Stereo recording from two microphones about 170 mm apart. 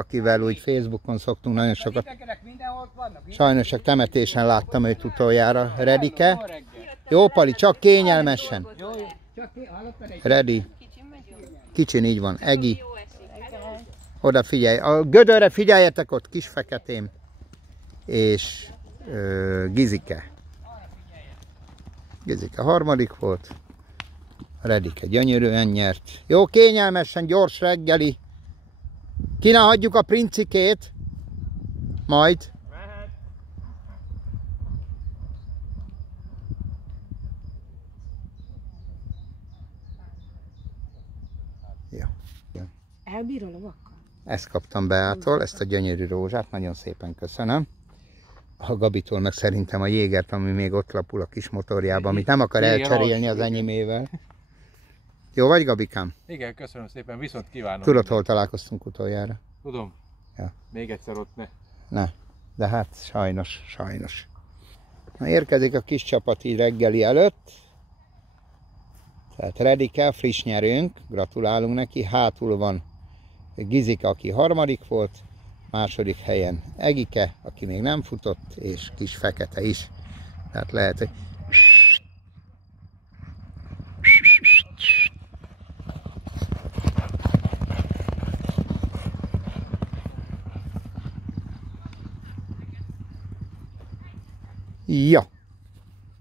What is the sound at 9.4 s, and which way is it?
Speech, 65° left (ahead or behind).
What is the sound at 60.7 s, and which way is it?
Speech, 10° left (ahead or behind).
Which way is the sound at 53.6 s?
45° right (ahead or behind).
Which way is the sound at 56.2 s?
Centre (ahead or behind).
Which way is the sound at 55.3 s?
20° right (ahead or behind).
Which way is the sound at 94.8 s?
25° right (ahead or behind).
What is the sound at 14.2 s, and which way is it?
Speech, 25° right (ahead or behind).